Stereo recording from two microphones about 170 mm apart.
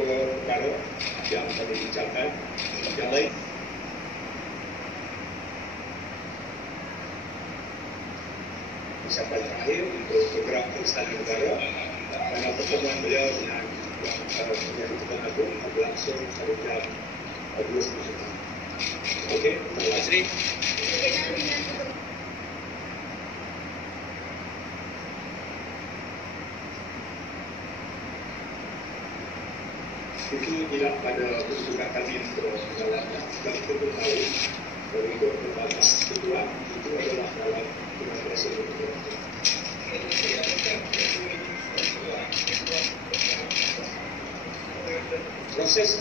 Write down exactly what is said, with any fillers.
加油，向他们展开，杨雷。 Sampai terakhir untuk bergerak ke Istana Negara karena pertemuan beliau dengan Penyidik Tuan Agong berlangsung pada jam dua sepuluh. Okey, terima kasih. Itu tidak pada kesukaan kami untuk menjalankan dan kita tahu berikut kepada ketua itu adalah dalam dengan presiden itu. Proses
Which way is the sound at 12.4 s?
15° left (ahead or behind).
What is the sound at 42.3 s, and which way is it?
Mechanisms, 15° left (ahead or behind).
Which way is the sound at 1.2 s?
10° left (ahead or behind).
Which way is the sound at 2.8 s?
10° left (ahead or behind).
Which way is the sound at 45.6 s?
15° left (ahead or behind).